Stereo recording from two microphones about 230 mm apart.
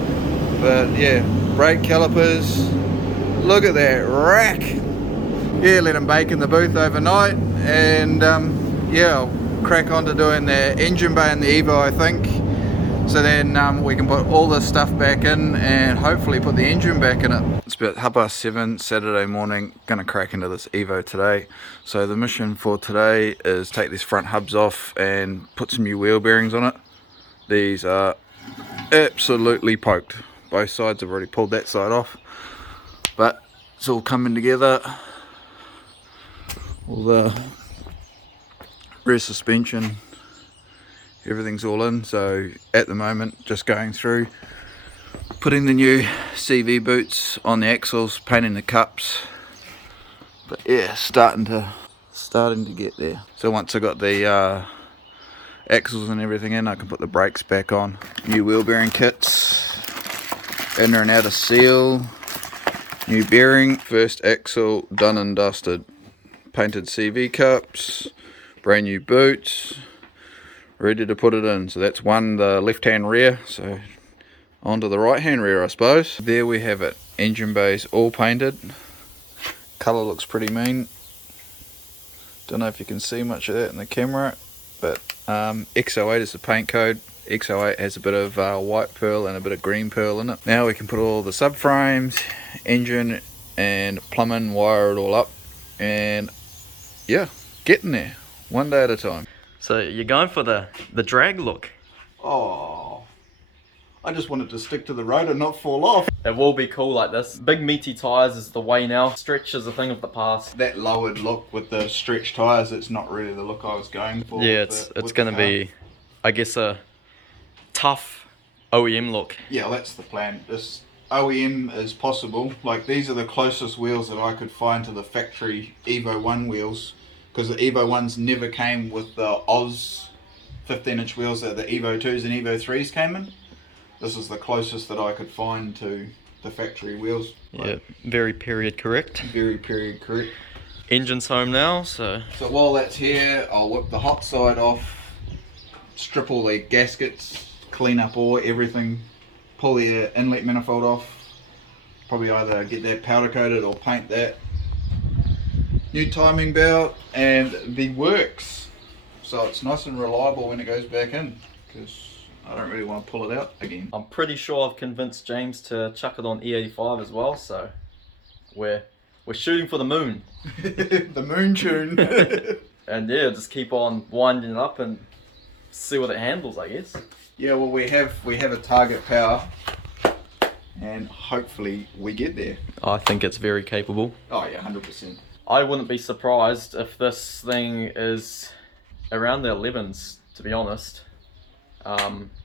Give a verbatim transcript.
But yeah, brake calipers. Look at that rack. Yeah, let them bake in the booth overnight, and um, yeah, I'll crack on to doing the engine bay and the Evo, I think. So then um, we can put all this stuff back in and hopefully put the engine back in it. It's about half past seven Saturday morning. Gonna crack into this Evo today. So the mission for today is take these front hubs off and put some new wheel bearings on it. These are absolutely poked. Both sides, I've already pulled that side off. But it's all coming together. All the rear suspension, everything's all in. So at the moment, just going through putting the new C V boots on the axles, painting the cups. But yeah, starting to starting to get there. So once I got the uh, axles and everything in, I can put the brakes back on. New wheel bearing kits, inner and outer seal, new bearing, first axle done and dusted. Painted C V cups, brand new boots, ready to put it in. So that's one, the left hand rear, so onto the right hand rear, I suppose. There we have it, engine bays all painted. Colour looks pretty mean. Don't know if you can see much of that in the camera, but um, X oh eight is the paint code. X oh eight has a bit of uh, white pearl and a bit of green pearl in it. Now we can put all the subframes, engine and plumbing, wire it all up, and yeah, getting there, one day at a time. So you're going for the, the drag look? Oh, I just wanted to stick to the road and not fall off. It will be cool like this. Big meaty tyres is the way now. Stretch is a thing of the past. That lowered look with the stretch tyres, it's not really the look I was going for. Yeah, it's, the, it's going to be, I guess, a tough O E M look. Yeah, well, that's the plan. This O E M is possible. Like, these are the closest wheels that I could find to the factory Evo one wheels, because the Evo ones never came with the Oz fifteen inch wheels that the Evo twos and Evo threes came in. This is the closest that I could find to the factory wheels. Yeah, like, very period correct. Very period correct. Engine's home now, so... So while that's here, I'll whip the hot side off, strip all the gaskets, clean up all, everything, pull the inlet manifold off, probably either get that powder coated or paint that. New timing belt and the works, so it's nice and reliable when it goes back in, because I don't really want to pull it out again. I'm pretty sure I've convinced James to chuck it on E eighty-five as well, so we're we're shooting for the moon. The moon tune. And yeah, just keep on winding it up and see what it handles, I guess. Yeah, well, we have we have a target power, and hopefully we get there. I think it's very capable. Oh yeah, one hundred percent. I wouldn't be surprised if this thing is around the elevens, to be honest. Um,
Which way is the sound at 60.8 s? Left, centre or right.
Centre.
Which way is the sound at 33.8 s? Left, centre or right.
Centre.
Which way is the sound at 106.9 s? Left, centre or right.
Centre.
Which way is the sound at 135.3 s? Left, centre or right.
Centre.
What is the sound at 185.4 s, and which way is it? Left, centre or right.
Speech, centre.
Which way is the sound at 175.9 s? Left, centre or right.
Centre.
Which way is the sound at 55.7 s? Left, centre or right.
Centre.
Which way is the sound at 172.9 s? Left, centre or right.
Centre.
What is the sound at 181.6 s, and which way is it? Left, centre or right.
Speech, centre.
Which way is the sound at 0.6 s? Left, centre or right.
Centre.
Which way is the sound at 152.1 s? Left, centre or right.
Right.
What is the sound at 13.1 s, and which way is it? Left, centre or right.
Speech, centre.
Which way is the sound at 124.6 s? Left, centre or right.
Centre.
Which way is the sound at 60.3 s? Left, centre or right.
Centre.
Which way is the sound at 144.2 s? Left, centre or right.
Centre.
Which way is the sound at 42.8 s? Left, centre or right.
Centre.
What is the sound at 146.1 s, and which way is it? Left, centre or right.
Speech, right.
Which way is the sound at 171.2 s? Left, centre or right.
Centre.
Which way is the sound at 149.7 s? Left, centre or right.
Right.